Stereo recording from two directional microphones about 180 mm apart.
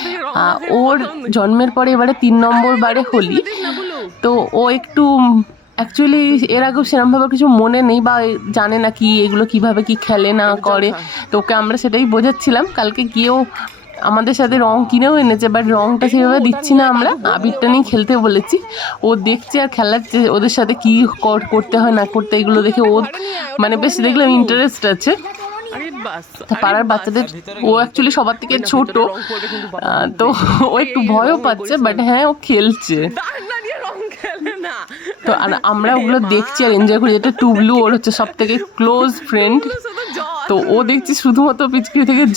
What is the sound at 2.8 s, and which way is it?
A woman's voice, 20° left (ahead or behind).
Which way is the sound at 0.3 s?
25° left (ahead or behind).